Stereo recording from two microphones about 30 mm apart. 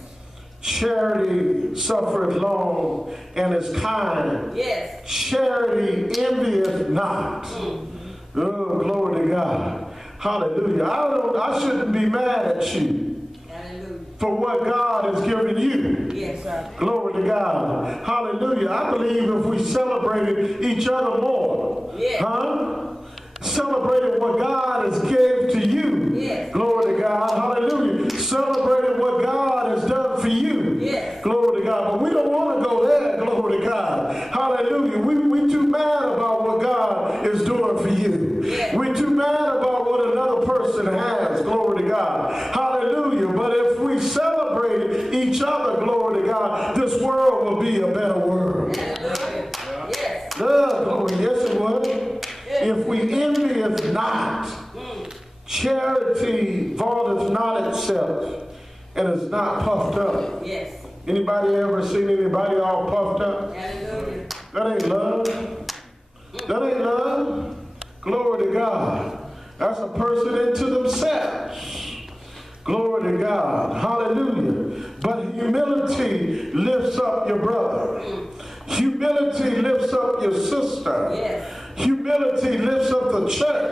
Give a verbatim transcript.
Charity suffereth long and is kind. Yes. Charity envieth not. Mm-hmm. Oh, glory to God. Hallelujah. I don't. I shouldn't be mad at you. Hallelujah. For what God has given you. Yes, sir. Glory to God. Hallelujah. I believe if we celebrated each other more. Yes. Huh? Celebrated what God has gave to you. Yes. Glory to God. Hallelujah. Celebrated what God has done for you. Yes. Glory to God. But we don't want to go there. Glory to God. Hallelujah. We we too mad about what God is doing for you. Yes. We're too mad about what another person has. Glory to God. Hallelujah. But if we celebrate each other, glory to God, this world will be a better world. Hallelujah. Yes. Uh, glory. Yes, it would. If we envieth not, charity vaunteth not itself, and is not puffed up. Yes. Anybody ever seen anybody all puffed up? Hallelujah. That ain't love. That ain't love. Glory to God. That's a person into themselves. Glory to God. Hallelujah. But humility lifts up your brother. Humility lifts up your sister. Yes. Humility lifts up the church.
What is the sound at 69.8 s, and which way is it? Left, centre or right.
A man's voice, centre.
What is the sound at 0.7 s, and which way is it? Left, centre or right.
A man's voice, centre.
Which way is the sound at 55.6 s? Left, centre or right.
Centre.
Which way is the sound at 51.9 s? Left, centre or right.
Centre.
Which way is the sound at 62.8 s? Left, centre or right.
Centre.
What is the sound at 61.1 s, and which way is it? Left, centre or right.
A man's voice, centre.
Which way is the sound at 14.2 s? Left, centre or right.
Centre.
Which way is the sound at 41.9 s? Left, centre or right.
Centre.